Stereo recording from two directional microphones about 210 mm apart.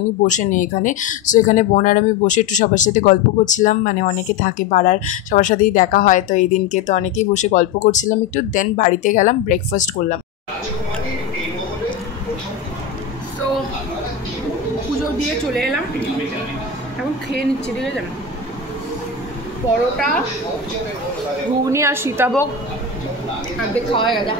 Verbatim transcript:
আমি বসে নেই এখানে। সো এখানে বোন আর আমি বসে একটু সবার সাথে গল্প করছিলাম, মানে অনেকে থাকে পাড়ার, সবার সাথেই দেখা হয়, তো এই দিনকে তো অনেকেই বসে গল্প করছিলাম একটু। দেন বাড়িতে গেলাম, ব্রেকফাস্ট করলাম। তো পুজো দিয়ে চলে এলাম, এখন খেয়ে নিচ্ছি, ঠিক আছে। পরোটা, ঘুগনি আর সীতাভোগ আগে খাওয়া গেছে।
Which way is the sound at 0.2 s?
35° left (ahead or behind).